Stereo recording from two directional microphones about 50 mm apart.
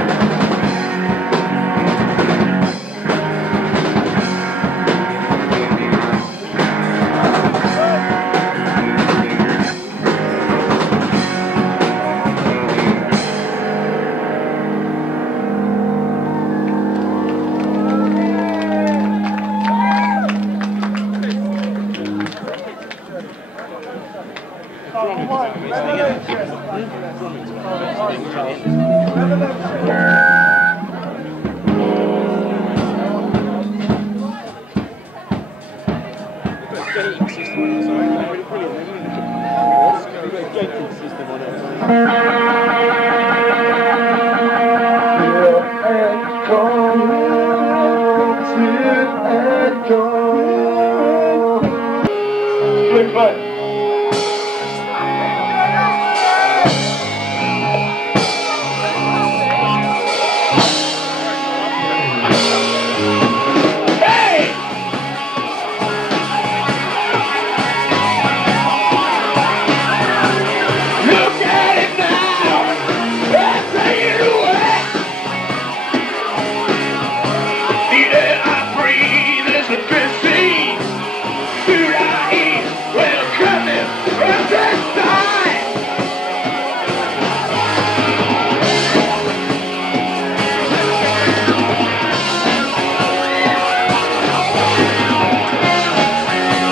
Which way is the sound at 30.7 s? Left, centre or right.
Right.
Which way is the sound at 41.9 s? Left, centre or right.
Right.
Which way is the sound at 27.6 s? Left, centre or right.
Right.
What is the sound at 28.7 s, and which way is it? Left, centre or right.
Music, right.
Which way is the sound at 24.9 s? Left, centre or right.
Right.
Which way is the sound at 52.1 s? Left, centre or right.
Centre.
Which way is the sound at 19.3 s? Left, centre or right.
Right.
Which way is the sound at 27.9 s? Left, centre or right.
Right.